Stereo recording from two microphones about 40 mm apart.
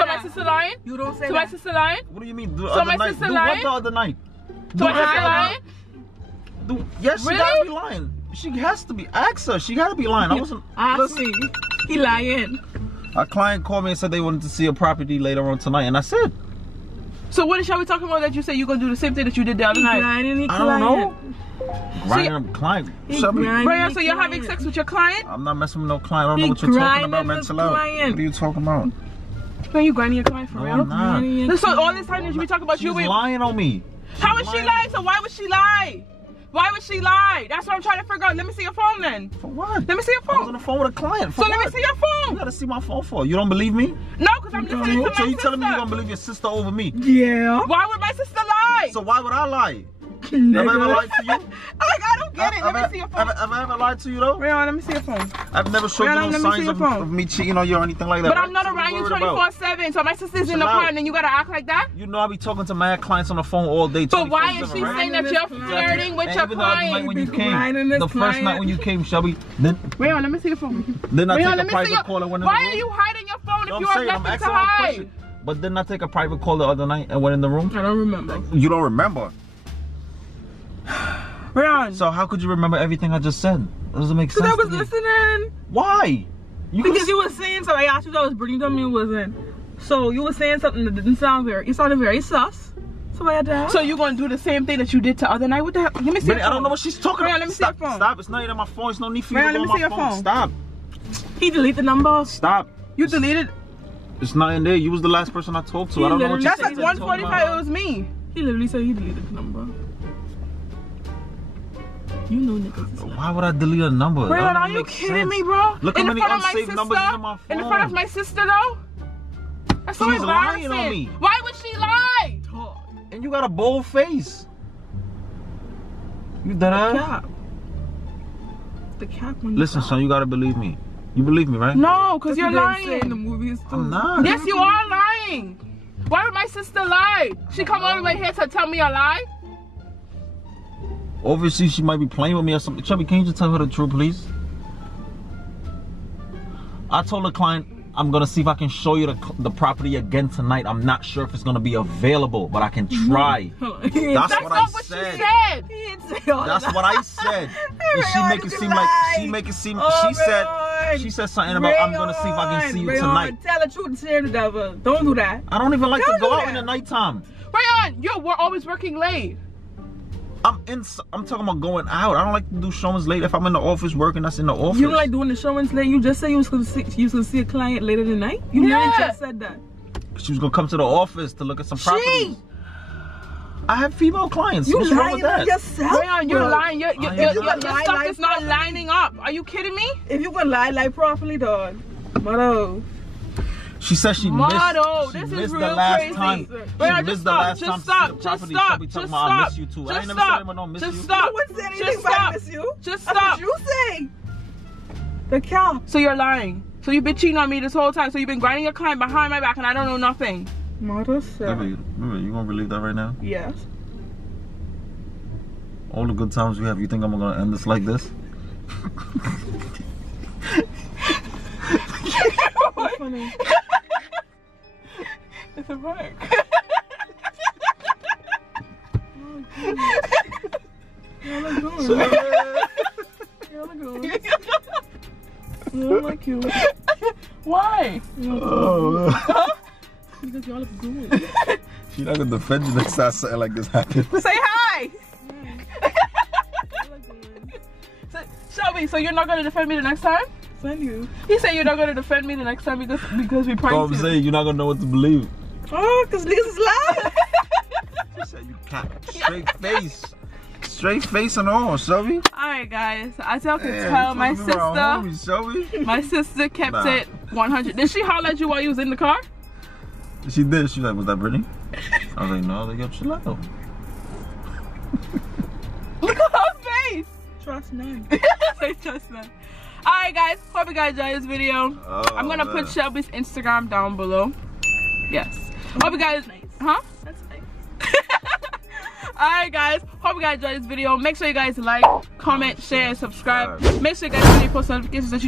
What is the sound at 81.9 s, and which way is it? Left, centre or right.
A man's voice, centre.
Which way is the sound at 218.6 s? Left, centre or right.
Centre.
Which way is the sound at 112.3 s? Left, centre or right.
Centre.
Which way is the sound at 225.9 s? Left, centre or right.
Centre.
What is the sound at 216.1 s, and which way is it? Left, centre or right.
Speech, centre.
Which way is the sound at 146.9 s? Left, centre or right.
Centre.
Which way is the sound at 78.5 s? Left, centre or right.
Centre.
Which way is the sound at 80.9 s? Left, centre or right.
Centre.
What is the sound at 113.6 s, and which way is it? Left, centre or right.
A man's voice, centre.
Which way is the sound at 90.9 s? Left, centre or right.
Centre.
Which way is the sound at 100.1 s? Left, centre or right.
Centre.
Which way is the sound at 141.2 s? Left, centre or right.
Centre.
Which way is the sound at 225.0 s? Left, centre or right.
Centre.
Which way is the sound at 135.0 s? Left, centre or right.
Centre.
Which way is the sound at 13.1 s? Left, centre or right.
Centre.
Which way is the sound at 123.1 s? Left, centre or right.
Centre.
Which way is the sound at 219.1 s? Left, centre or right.
Centre.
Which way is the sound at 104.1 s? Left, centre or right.
Centre.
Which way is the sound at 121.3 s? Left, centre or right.
Centre.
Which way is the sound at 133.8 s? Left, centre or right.
Centre.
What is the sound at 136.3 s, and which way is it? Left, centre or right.
A man's voice, centre.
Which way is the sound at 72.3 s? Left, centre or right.
Centre.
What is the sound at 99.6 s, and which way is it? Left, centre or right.
Speech, centre.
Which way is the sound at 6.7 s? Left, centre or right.
Centre.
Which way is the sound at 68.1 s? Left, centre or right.
Centre.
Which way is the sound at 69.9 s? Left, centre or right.
Right.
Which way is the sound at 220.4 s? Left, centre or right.
Centre.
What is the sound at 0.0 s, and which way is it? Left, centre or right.
A man's voice, centre.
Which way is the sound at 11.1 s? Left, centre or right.
Centre.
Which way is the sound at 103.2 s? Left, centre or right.
Centre.